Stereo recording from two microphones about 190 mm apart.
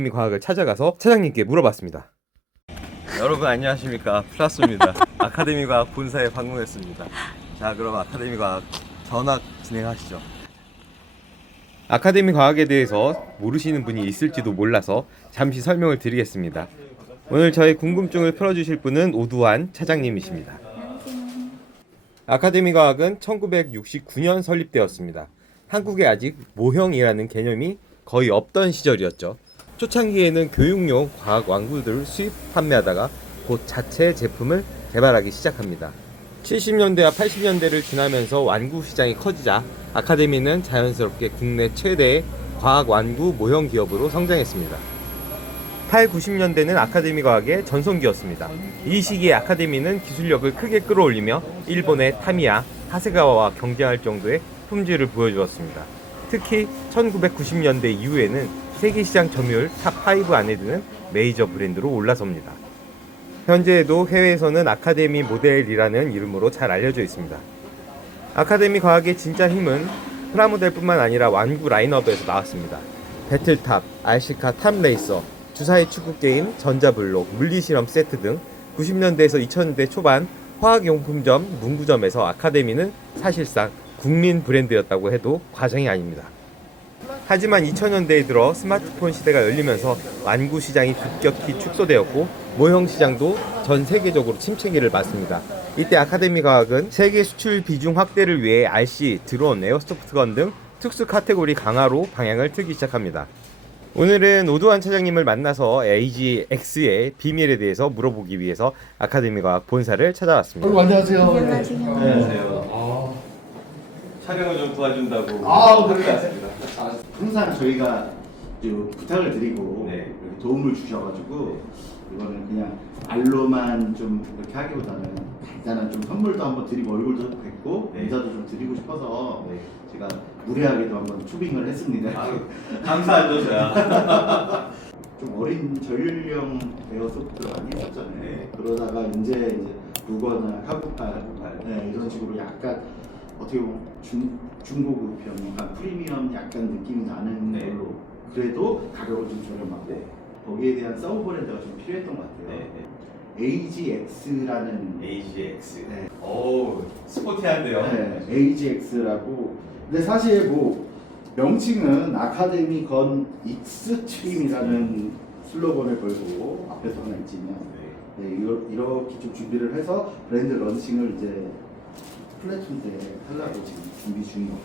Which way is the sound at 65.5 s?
15° right (ahead or behind).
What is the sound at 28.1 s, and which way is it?
Speech, centre (ahead or behind).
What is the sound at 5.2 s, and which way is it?
Speech, 10° right (ahead or behind).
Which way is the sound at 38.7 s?
15° left (ahead or behind).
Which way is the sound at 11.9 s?
Centre (ahead or behind).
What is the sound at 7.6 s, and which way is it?
Speech, 15° right (ahead or behind).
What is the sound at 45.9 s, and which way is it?
Speech, 15° right (ahead or behind).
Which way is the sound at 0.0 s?
15° right (ahead or behind).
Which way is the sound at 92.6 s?
25° left (ahead or behind).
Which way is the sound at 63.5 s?
15° right (ahead or behind).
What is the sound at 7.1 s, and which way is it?
A man's voice, centre (ahead or behind).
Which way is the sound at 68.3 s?
15° right (ahead or behind).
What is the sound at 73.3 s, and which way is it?
A man's voice, 20° left (ahead or behind).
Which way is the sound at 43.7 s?
25° left (ahead or behind).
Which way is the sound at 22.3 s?
25° right (ahead or behind).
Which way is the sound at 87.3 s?
15° right (ahead or behind).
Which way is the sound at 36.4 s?
25° right (ahead or behind).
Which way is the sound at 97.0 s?
20° right (ahead or behind).